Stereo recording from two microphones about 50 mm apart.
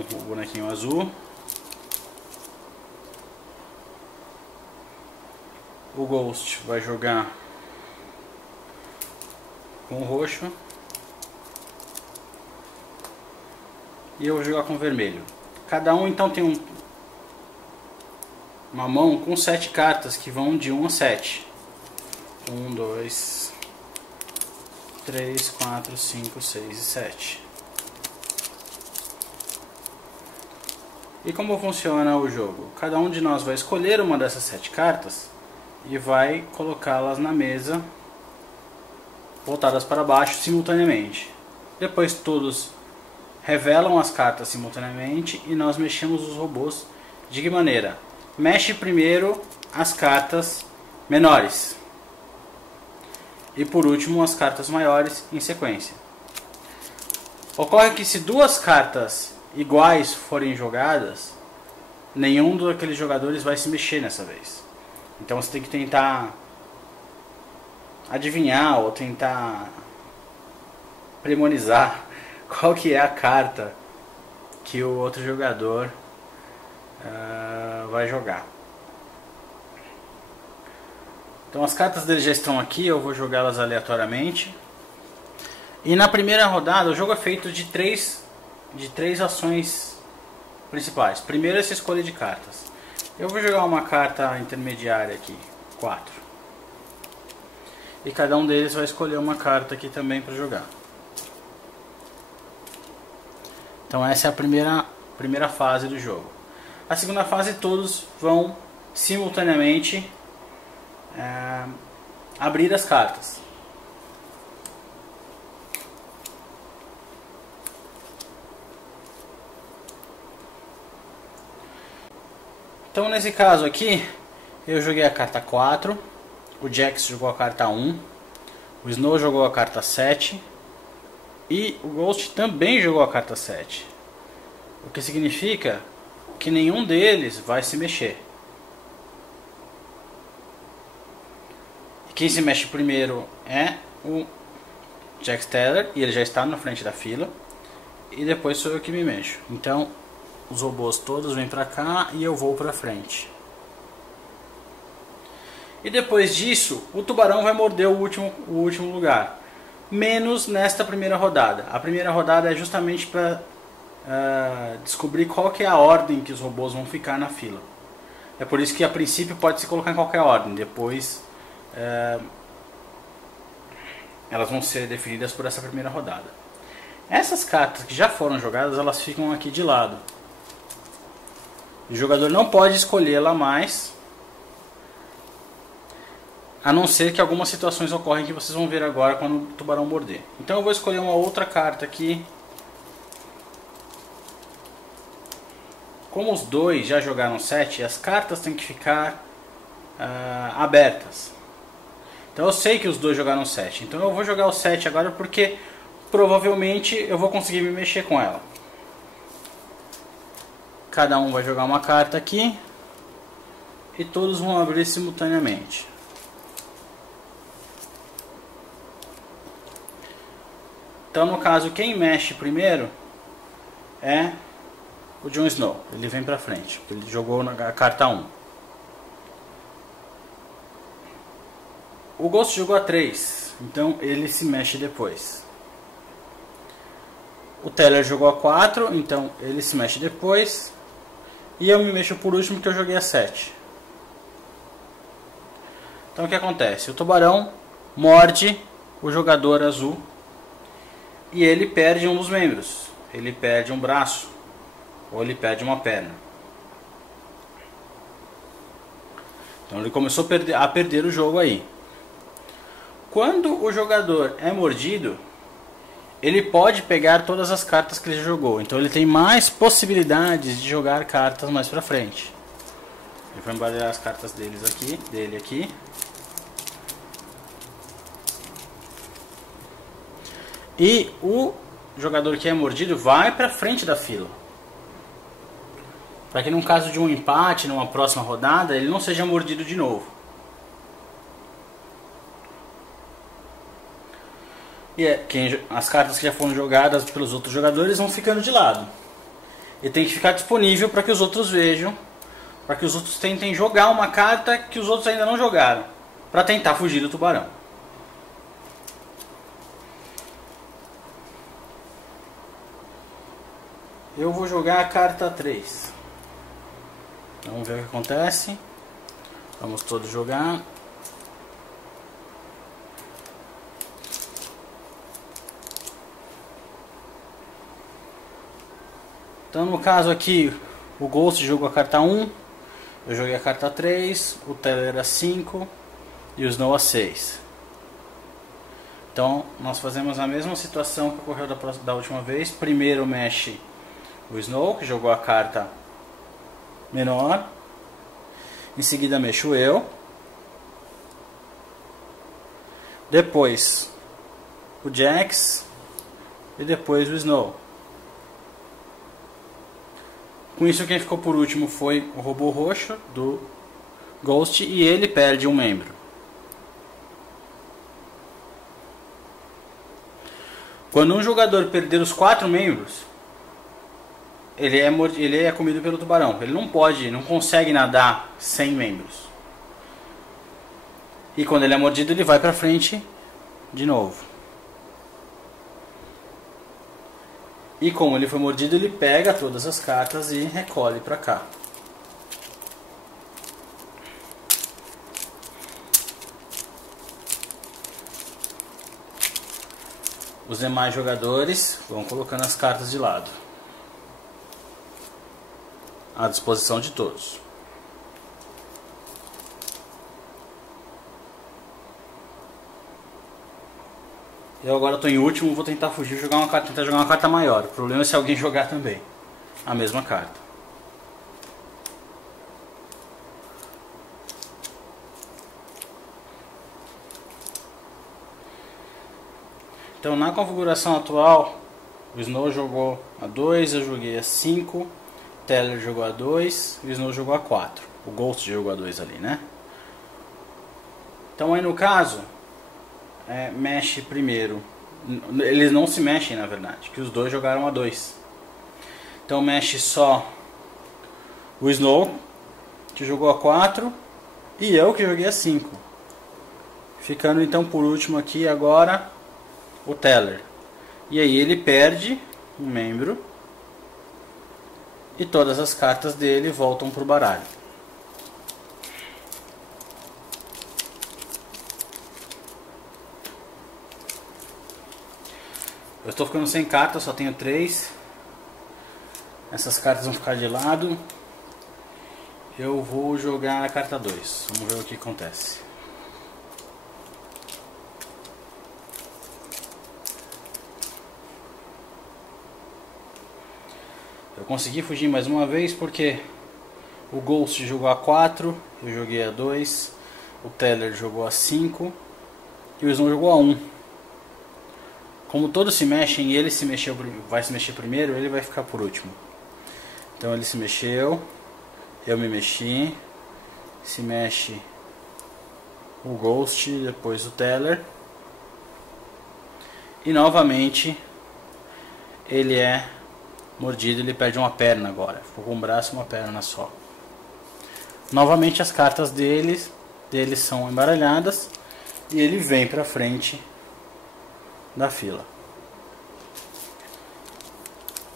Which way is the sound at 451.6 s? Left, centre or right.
Right.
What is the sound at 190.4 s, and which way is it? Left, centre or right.
Speech, centre.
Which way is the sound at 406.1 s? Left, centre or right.
Left.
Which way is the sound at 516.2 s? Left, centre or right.
Right.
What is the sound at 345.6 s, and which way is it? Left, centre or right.
Speech, right.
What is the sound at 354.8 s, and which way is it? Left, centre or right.
Speech, right.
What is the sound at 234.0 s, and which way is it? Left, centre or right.
Speech, right.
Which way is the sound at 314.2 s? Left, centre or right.
Left.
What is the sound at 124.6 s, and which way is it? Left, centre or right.
Speech, left.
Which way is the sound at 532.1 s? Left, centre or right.
Right.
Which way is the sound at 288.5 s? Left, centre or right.
Right.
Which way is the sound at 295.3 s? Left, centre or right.
Right.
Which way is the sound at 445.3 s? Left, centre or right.
Right.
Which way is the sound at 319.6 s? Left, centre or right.
Left.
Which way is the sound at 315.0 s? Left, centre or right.
Left.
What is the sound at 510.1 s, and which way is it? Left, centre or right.
Speech, right.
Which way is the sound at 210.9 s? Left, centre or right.
Left.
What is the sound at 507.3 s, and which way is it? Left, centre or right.
Speech, right.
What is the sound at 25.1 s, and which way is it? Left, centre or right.
Speech, centre.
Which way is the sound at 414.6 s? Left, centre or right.
Left.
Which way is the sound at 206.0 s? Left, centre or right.
Right.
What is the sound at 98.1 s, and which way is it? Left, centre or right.
Speech, right.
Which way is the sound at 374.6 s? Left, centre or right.
Centre.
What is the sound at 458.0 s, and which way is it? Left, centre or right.
Speech, right.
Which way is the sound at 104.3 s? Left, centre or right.
Left.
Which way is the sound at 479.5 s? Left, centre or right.
Right.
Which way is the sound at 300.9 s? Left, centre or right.
Left.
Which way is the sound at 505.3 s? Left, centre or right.
Left.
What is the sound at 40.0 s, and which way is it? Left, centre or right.
Speech, centre.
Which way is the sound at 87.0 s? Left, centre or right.
Centre.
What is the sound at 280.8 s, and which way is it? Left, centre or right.
Speech, left.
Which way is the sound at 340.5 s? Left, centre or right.
Right.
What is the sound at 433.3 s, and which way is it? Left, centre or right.
Speech, centre.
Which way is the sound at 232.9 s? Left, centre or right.
Right.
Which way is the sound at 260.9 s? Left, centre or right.
Left.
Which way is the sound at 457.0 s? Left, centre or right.
Right.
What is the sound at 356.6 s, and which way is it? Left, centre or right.
A man's voice, right.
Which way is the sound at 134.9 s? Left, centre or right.
Centre.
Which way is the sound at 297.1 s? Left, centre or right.
Right.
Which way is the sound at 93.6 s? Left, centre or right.
Centre.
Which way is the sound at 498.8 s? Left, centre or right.
Left.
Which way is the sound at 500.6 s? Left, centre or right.
Left.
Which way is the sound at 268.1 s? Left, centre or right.
Left.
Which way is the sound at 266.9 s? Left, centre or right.
Left.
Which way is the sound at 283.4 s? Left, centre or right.
Right.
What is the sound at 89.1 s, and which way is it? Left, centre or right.
Speech, centre.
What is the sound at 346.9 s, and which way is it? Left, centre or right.
Speech, right.